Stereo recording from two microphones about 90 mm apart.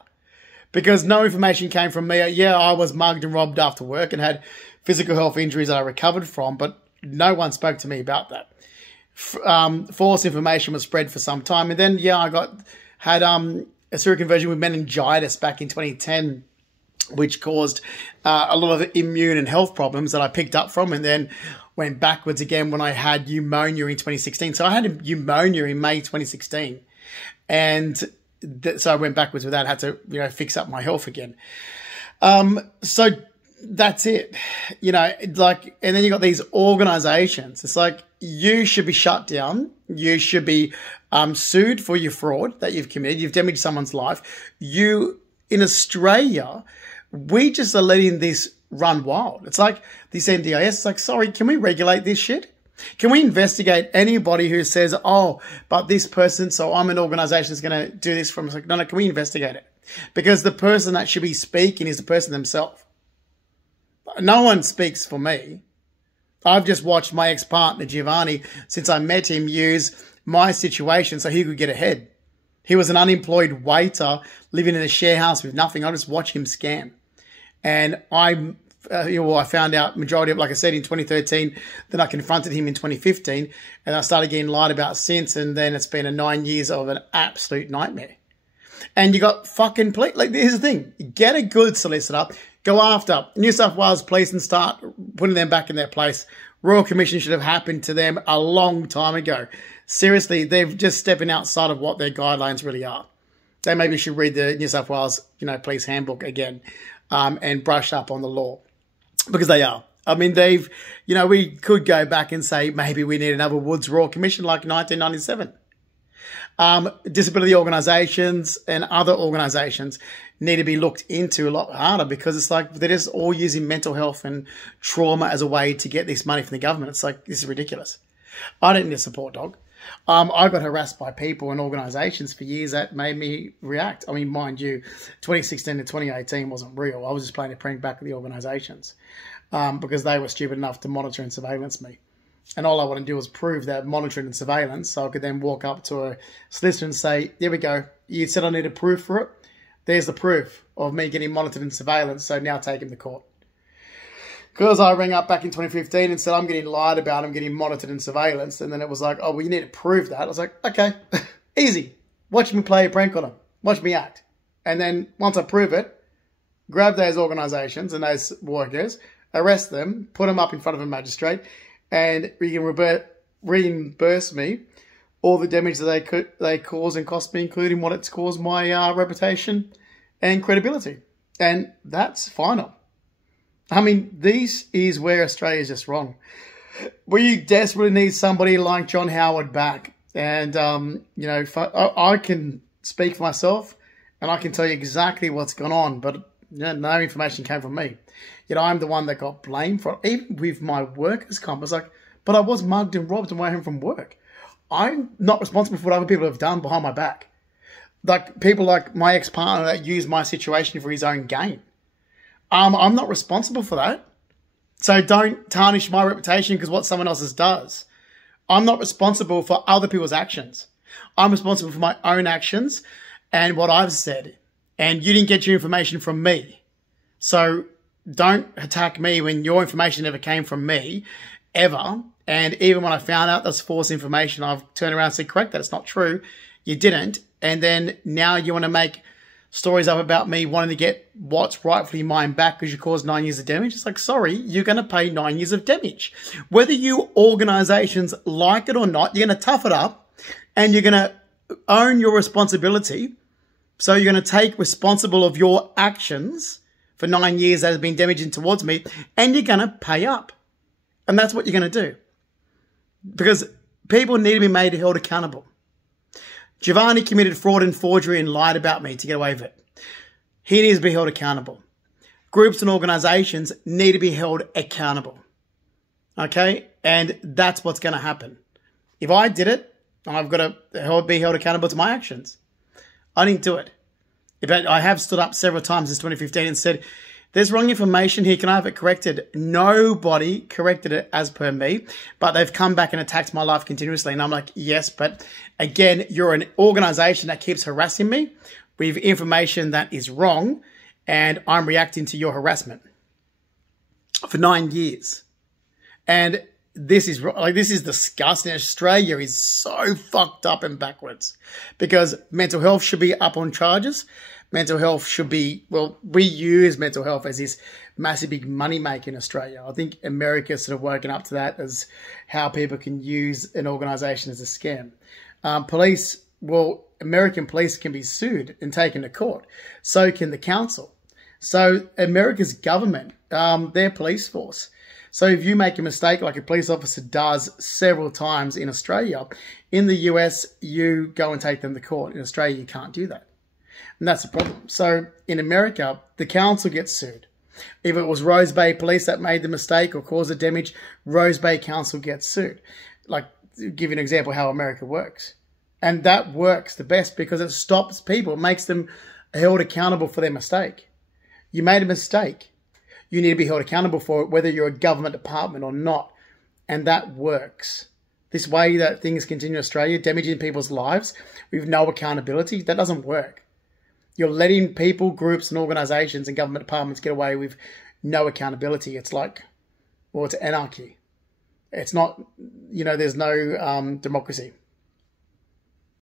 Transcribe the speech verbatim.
Because no information came from me. Yeah, I was mugged and robbed after work and had physical health injuries that I recovered from, but no one spoke to me about that. F um, false information was spread for some time. And then, yeah, I got had um, a seroconversion with meningitis back in twenty ten, which caused uh, a lot of immune and health problems that I picked up from, and then went backwards again when I had pneumonia in twenty sixteen. So I had pneumonia in May twenty sixteen, and so I went backwards with that, had to, you know, fix up my health again. Um, so that's it, you know, like, and then you got these organizations. It's like, you should be shut down. You should be um, sued for your fraud that you've committed. You've damaged someone's life. You, in Australia, we just are letting this run wild. It's like this N D I S. It's like, sorry, can we regulate this shit? Can we investigate anybody who says, oh, but this person, so I'm an organization that's going to do this from, it's like, no, no, can we investigate it? Because the person that should be speaking is the person themselves. No one speaks for me. I've just watched my ex-partner, Giovanni, since I met him, use my situation so he could get ahead. He was an unemployed waiter living in a share house with nothing. I just watched him scam. And I, uh, you know, I found out majority of, like I said, in twenty thirteen, then I confronted him in twenty fifteen, and I started getting lied about since, and then it's been a nine years of an absolute nightmare. And you got fucking, like, here's the thing, get a good solicitor, go after New South Wales Police and start putting them back in their place. Royal Commission should have happened to them a long time ago. Seriously, they're just stepping outside of what their guidelines really are. They maybe should read the New South Wales, you know, Police Handbook again, um, and brush up on the law, because they are. I mean, they've, you know, we could go back and say maybe we need another Woods Royal Commission like nineteen ninety-seven. Um, disability organisations and other organisations need to be looked into a lot harder, because it's like they're just all using mental health and trauma as a way to get this money from the government. It's like, this is ridiculous. I didn't need a support dog. Um, I got harassed by people and organisations for years that made me react. I mean, mind you, twenty sixteen to twenty eighteen wasn't real. I was just playing a prank back with the organisations um, because they were stupid enough to monitor and surveillance me. And all I want to do is prove that monitoring and surveillance, so I could then walk up to a solicitor and say, there we go, you said I need a proof for it. There's the proof of me getting monitored and surveillance, so now take him to court. Because I rang up back in twenty fifteen and said, I'm getting lied about, I'm getting monitored and surveillance. And then it was like, oh, well, you need to prove that. I was like, okay, easy. Watch me play a prank on them. Watch me act. And then once I prove it, grab those organisations and those workers, arrest them, put them up in front of a magistrate, and you can reimburse me all the damage that they could they cause and cost me, including what it's caused my uh, reputation and credibility. And that's final. I mean, this is where Australia's just wrong. We desperately need somebody like John Howard back. And, um, you know, I, I can speak for myself and I can tell you exactly what's gone on, but you know, no information came from me. Yet I'm the one that got blamed for it. Even with my workers' comp, it's like, but I was mugged and robbed on my way home from work. I'm not responsible for what other people have done behind my back. Like people like my ex-partner that used my situation for his own gain. Um, I'm not responsible for that. So don't tarnish my reputation because what someone else's does. I'm not responsible for other people's actions. I'm responsible for my own actions and what I've said. And you didn't get your information from me. So don't attack me when your information never came from me, ever. And even when I found out that's false information, I've turned around and said, correct that, it's not true. You didn't. And then now you want to make stories up about me wanting to get what's rightfully mine back because you caused nine years of damage. It's like, sorry, you're going to pay nine years of damage. Whether you organizations like it or not, you're going to tough it up and you're going to own your responsibility. So you're going to take responsible of your actions for nine years that has been damaging towards me and you're going to pay up. And that's what you're going to do. Because people need to be made held accountable. Giovanni committed fraud and forgery and lied about me to get away with it. He needs to be held accountable. Groups and organizations need to be held accountable. Okay? And that's what's going to happen. If I did it, I've got to be held accountable to my actions. I didn't do it. But I have stood up several times since twenty fifteen and said, there's wrong information here. Can I have it corrected? Nobody corrected it as per me, but they've come back and attacked my life continuously. And I'm like, yes, but again, you're an organization that keeps harassing me with information that is wrong. And I'm reacting to your harassment for nine years. And this is like, this is disgusting. Australia is so fucked up and backwards because mental health should be up on charges. Mental health should be, well, we use mental health as this massive big money maker in Australia. I think America's sort of woken up to that as how people can use an organization as a scam. Um, police, well, American police can be sued and taken to court. So can the council. So America's government, um, their police force. So if you make a mistake like a police officer does several times in Australia, in the U S, you go and take them to court. In Australia, you can't do that. And that's the problem. So in America, the council gets sued. If it was Rose Bay Police that made the mistake or caused the damage, Rose Bay Council gets sued. Like, to give you an example how America works. And that works the best because it stops people. It makes them held accountable for their mistake. You made a mistake. You need to be held accountable for it, whether you're a government department or not. And that works. This way that things continue in Australia, damaging people's lives with no accountability, that doesn't work. You're letting people, groups and organizations and government departments get away with no accountability. It's like, well, it's anarchy. It's not, you know, there's no um, democracy.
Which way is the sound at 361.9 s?
10° left (ahead or behind).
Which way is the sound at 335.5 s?
20° left (ahead or behind).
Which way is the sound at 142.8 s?
30° left (ahead or behind).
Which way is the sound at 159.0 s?
20° left (ahead or behind).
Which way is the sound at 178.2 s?
40° left (ahead or behind).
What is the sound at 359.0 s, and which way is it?
Speech, 25° left (ahead or behind).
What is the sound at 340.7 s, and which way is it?
Speech, 20° left (ahead or behind).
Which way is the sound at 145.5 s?
35° left (ahead or behind).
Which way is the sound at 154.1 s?
15° left (ahead or behind).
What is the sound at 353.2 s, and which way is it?
Speech, 15° left (ahead or behind).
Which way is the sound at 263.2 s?
25° left (ahead or behind).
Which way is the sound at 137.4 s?
30° left (ahead or behind).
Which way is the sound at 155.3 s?
15° left (ahead or behind).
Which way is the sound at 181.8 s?
15° left (ahead or behind).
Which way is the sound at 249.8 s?
30° left (ahead or behind).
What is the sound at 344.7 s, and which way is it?
Speech, 25° left (ahead or behind).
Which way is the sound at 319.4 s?
15° left (ahead or behind).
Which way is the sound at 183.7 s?
15° left (ahead or behind).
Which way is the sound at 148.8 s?
30° left (ahead or behind).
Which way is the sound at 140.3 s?
35° left (ahead or behind).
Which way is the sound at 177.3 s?
30° left (ahead or behind).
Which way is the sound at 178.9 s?
25° left (ahead or behind).